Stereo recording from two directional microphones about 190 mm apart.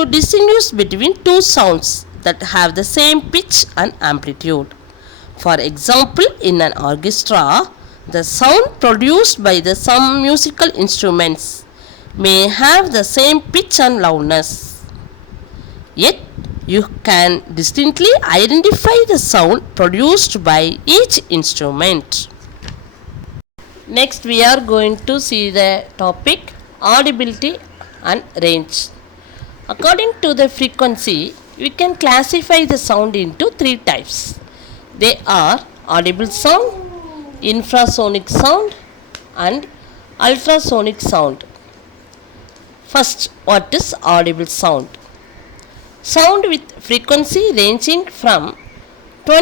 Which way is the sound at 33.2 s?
50° left (ahead or behind).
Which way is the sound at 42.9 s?
45° left (ahead or behind).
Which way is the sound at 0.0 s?
55° left (ahead or behind).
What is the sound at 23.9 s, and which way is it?
A woman's voice, 35° left (ahead or behind).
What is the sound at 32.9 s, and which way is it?
Speech, 40° left (ahead or behind).